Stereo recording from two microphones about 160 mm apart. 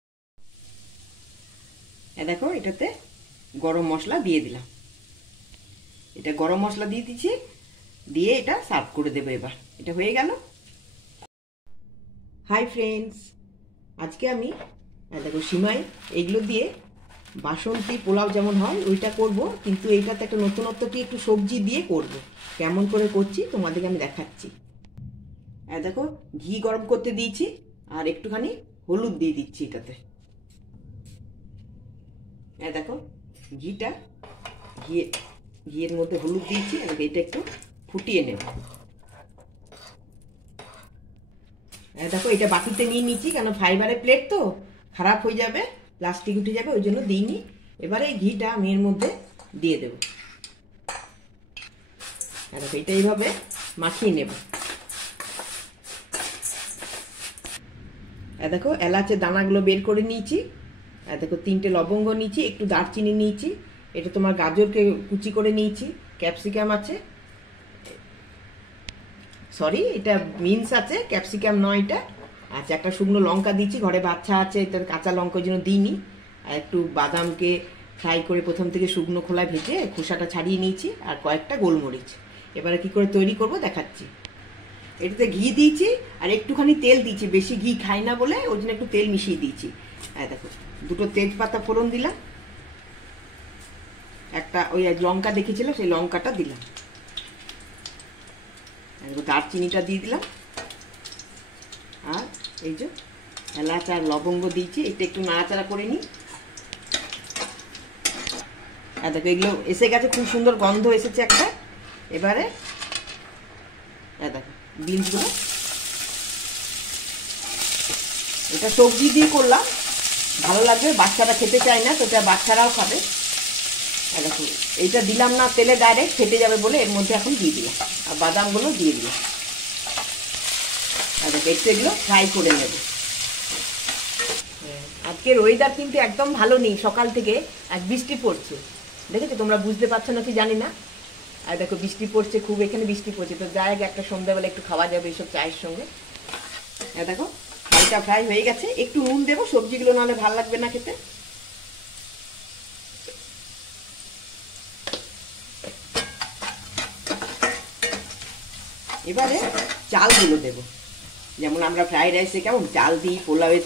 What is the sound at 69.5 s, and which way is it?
Speech, 30° right (ahead or behind).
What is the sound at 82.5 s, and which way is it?
A woman's voice, 35° right (ahead or behind).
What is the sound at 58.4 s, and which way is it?
Speech, 30° right (ahead or behind).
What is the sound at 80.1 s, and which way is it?
Speech, 30° right (ahead or behind).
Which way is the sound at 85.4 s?
40° right (ahead or behind).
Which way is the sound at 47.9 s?
40° right (ahead or behind).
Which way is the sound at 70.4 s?
30° right (ahead or behind).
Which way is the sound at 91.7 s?
40° right (ahead or behind).